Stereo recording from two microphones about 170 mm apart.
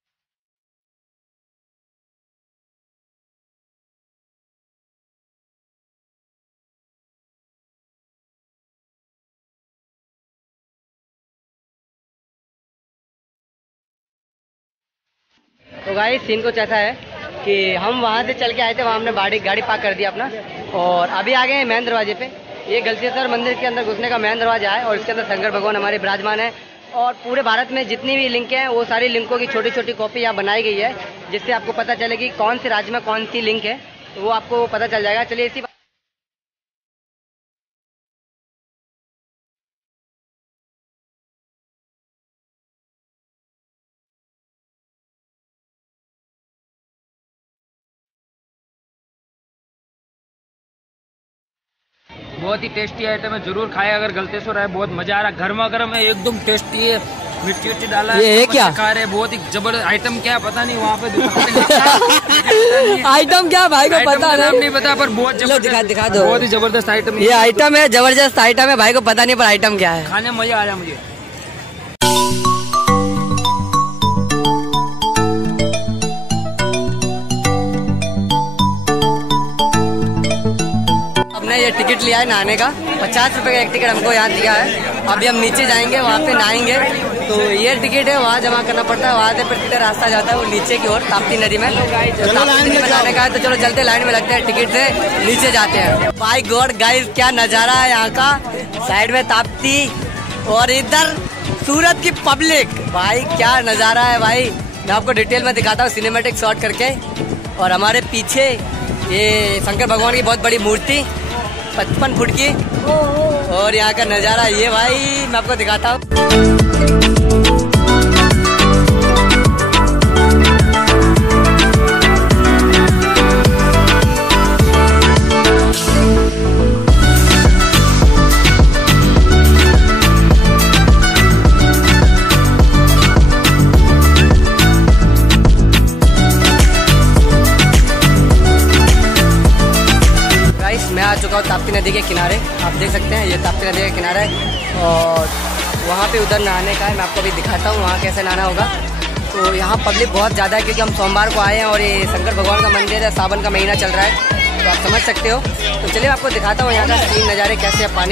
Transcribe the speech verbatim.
तो guys scene कुछ ऐसा है कि हम वहाँ से चल के आए थे, वहाँ हमने गाड़ी गाड़ी पार्क कर दिया अपना और अभी आ गए हैं मेन दरवाजे पे। ये गलतेश्वर मंदिर के अंदर घुसने का मेन दरवाजा है और इसके अंदर शंकर भगवान हमारे विराजमान है। और पूरे भारत में जितनी भी लिंक हैं वो सारी लिंकों की छोटी छोटी कॉपी यहाँ बनाई गई है, जिससे आपको पता चलेगी कौन से राज्य में कौन सी लिंक है, तो वो आपको पता चल जाएगा। चलिए इसी बहुत ही टेस्टी आइटम है, जरूर खाए अगर गलतेश्वर आए, बहुत मजा आ रहा है। गर्मा गर्म है, एकदम टेस्टी है, मिर्ची उर्ची डाला है, ये क्या खा रहे, बहुत ही जबरदस्त आइटम। क्या पता नहीं वहाँ पे आइटम क्या भाई को पता नहीं, नहीं पता पर बहुत जबरदस्त दिखा, दिखा दो, बहुत ही जबरदस्त आइटम ये आइटम है, जबरदस्त आइटम है, भाई को पता नहीं पर आइटम क्या है, खाने में मजा आ रहा मुझे। ये टिकट लिया है नहाने का, पचास रुपए का एक टिकट हमको यहाँ दिया है। अभी हम नीचे जाएंगे, वहाँ पे नहाएंगे, तो ये टिकट है, वहाँ जमा करना पड़ता है, वहाँ से फिर सीधा रास्ता जाता है वो नीचे की ओर ताप्ती नदी में। तो ताप्ती नदी में नहाने का है, तो चलो चलते लाइन में लगते हैं, टिकट से नीचे जाते हैं। बाय गॉड गाइस क्या नजारा है यहाँ का, साइड में ताप्ती और इधर सूरत की पब्लिक, भाई क्या नजारा है भाई। मैं आपको डिटेल में दिखाता हूँ सिनेमेटिक शॉट करके। और हमारे पीछे ये शंकर भगवान की बहुत बड़ी मूर्ति पचपन फुट की, और यहाँ का नज़ारा ये भाई मैं आपको दिखाता हूँ। मैं आ चुका हूँ ताप्ती नदी के किनारे, आप देख सकते हैं ये ताप्ती नदी का किनारा है और वहाँ पे उधर नहाने का है। मैं आपको अभी दिखाता हूँ वहाँ कैसे नहाना होगा। तो यहाँ पब्लिक बहुत ज़्यादा है क्योंकि हम सोमवार को आए हैं और ये शंकर भगवान का मंदिर है, सावन का महीना चल रहा है, तो आप समझ सकते हो। तो चलिए आपको दिखाता हूँ यहाँ का सीन नज़ारे कैसे है। पानी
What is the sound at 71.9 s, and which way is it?
Music, centre (ahead or behind).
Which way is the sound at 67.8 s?
Centre (ahead or behind).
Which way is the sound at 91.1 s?
5° left (ahead or behind).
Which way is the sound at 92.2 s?
25° left (ahead or behind).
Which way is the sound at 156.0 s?
Centre (ahead or behind).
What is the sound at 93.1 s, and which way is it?
A man's voice, centre (ahead or behind).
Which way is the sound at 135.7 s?
Centre (ahead or behind).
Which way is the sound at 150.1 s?
Centre (ahead or behind).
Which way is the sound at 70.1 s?
25° left (ahead or behind).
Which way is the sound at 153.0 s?
Centre (ahead or behind).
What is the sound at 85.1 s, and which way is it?
Speech, centre (ahead or behind).